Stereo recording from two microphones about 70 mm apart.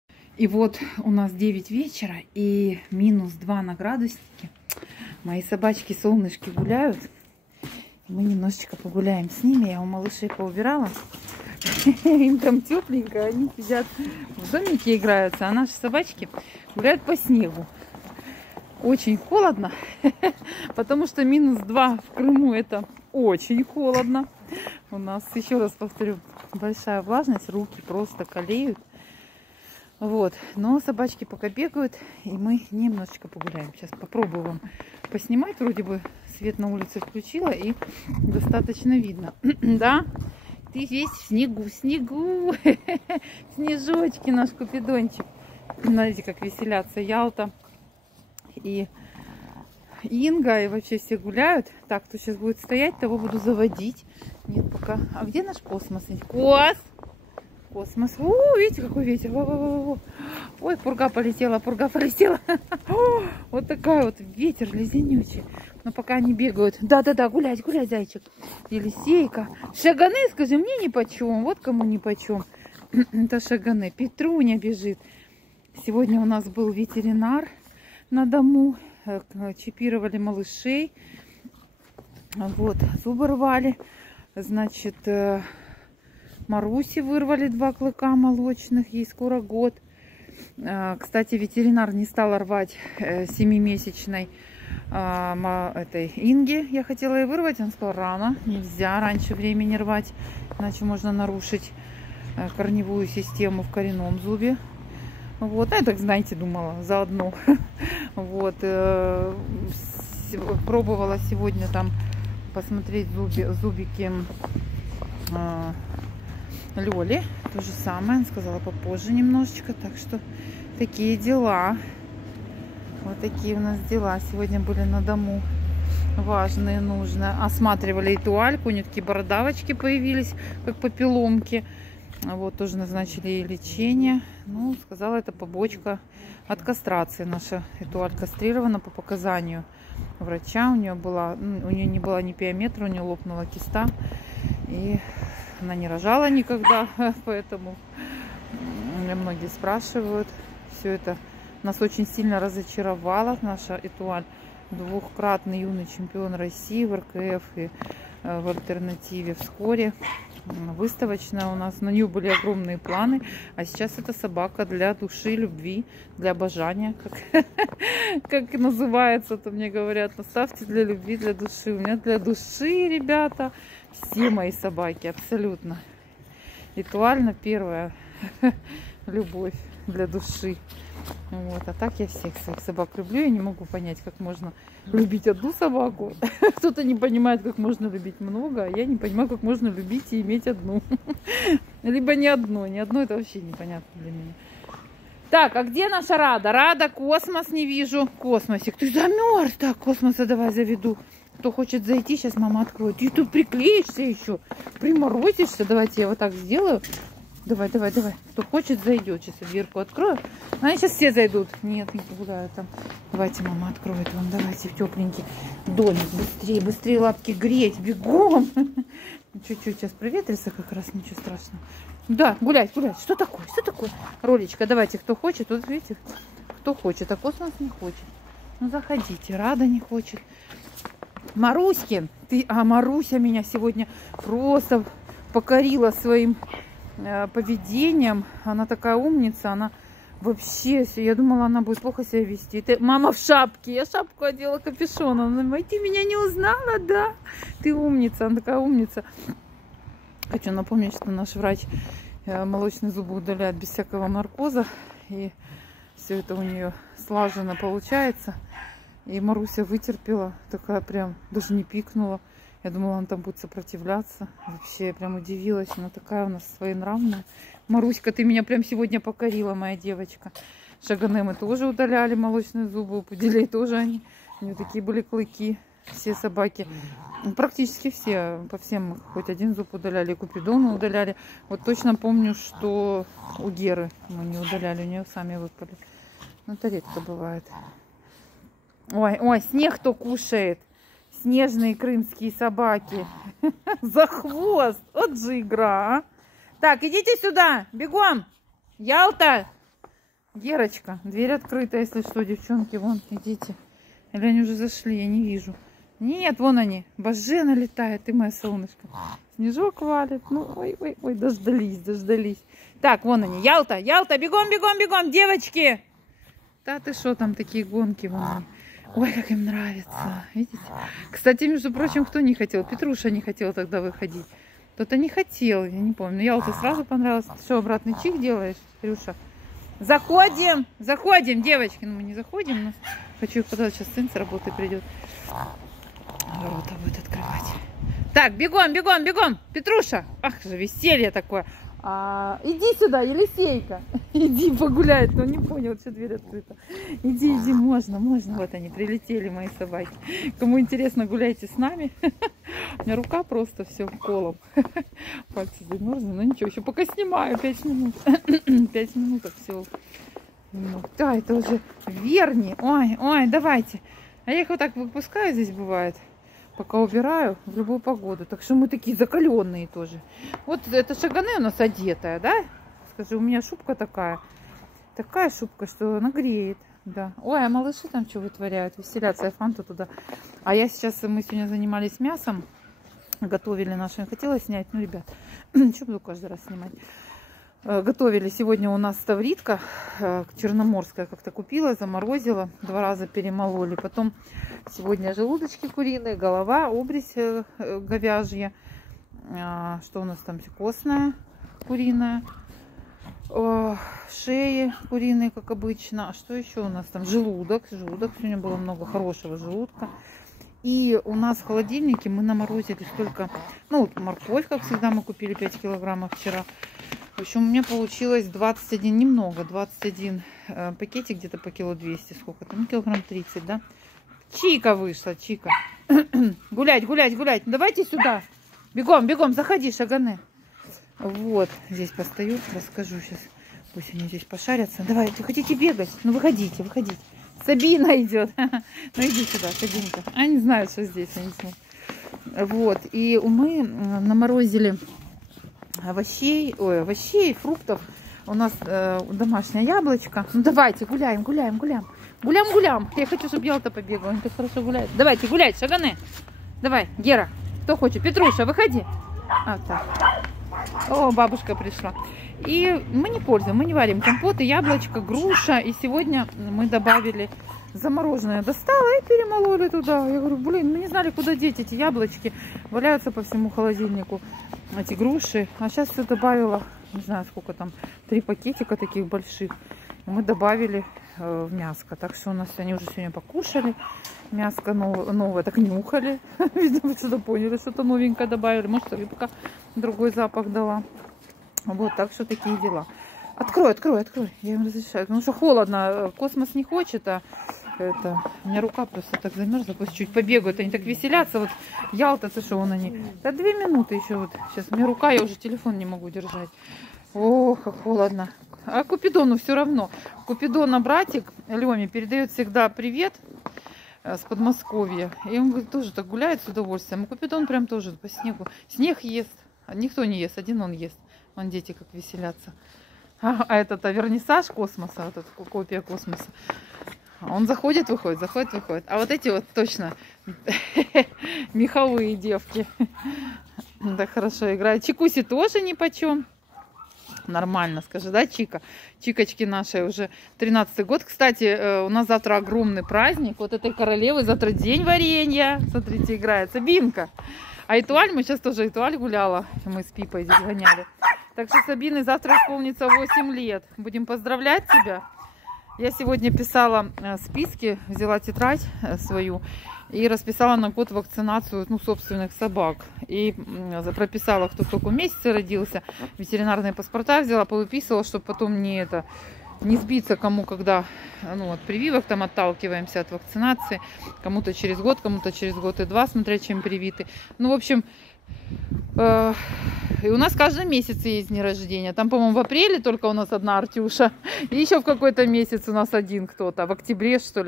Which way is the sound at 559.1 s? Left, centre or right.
Right.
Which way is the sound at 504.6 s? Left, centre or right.
Centre.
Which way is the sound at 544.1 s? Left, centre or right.
Right.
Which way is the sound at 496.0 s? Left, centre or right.
Right.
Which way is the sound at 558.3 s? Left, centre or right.
Centre.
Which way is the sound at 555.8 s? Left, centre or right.
Right.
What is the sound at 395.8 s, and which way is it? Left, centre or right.
A woman's voice, right.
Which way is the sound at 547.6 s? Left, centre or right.
Centre.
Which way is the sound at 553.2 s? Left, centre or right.
Centre.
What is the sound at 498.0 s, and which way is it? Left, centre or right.
Speech, centre.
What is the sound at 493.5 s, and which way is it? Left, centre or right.
Speech, right.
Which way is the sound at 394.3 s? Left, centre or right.
Right.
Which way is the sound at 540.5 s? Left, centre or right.
Centre.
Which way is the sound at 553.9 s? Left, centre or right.
Centre.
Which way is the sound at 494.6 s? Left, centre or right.
Right.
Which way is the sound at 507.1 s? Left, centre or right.
Centre.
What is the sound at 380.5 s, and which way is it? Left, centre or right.
Speech, right.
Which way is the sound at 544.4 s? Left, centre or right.
Right.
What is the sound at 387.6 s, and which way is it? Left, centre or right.
A woman's voice, right.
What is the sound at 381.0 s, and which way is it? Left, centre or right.
A woman's voice, right.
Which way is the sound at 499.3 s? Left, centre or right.
Centre.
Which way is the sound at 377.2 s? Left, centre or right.
Right.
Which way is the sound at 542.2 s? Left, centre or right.
Right.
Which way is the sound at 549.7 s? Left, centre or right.
Right.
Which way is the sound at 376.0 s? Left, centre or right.
Right.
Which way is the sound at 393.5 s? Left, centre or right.
Right.